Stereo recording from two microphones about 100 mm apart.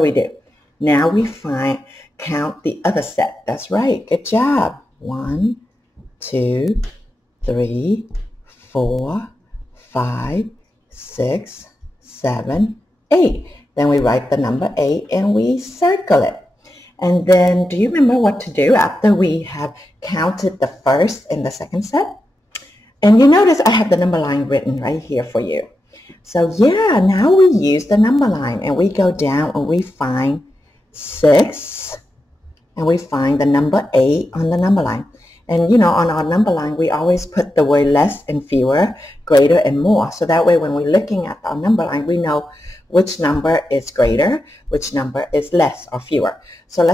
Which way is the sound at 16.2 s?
35° left (ahead or behind).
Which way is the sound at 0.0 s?
45° left (ahead or behind).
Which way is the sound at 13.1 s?
30° left (ahead or behind).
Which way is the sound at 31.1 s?
25° left (ahead or behind).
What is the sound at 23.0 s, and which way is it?
Speech, 40° left (ahead or behind).